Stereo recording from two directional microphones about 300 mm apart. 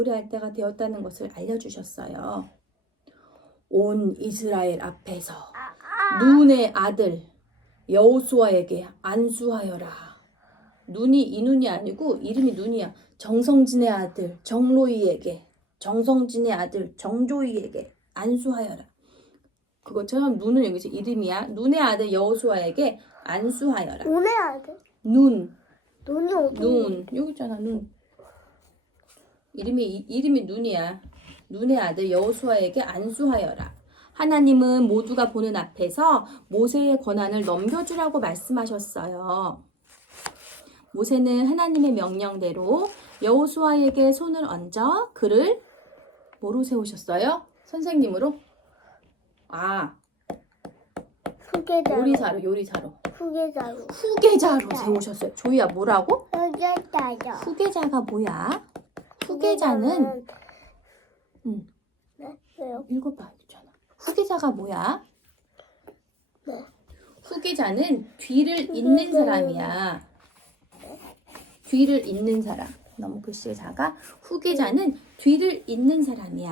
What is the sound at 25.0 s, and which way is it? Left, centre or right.
Speech, centre.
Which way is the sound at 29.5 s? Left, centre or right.
Centre.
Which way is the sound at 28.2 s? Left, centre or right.
Centre.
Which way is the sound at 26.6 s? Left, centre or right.
Centre.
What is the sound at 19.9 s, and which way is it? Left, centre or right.
Speech, centre.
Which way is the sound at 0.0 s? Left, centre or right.
Centre.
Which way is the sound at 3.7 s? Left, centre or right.
Centre.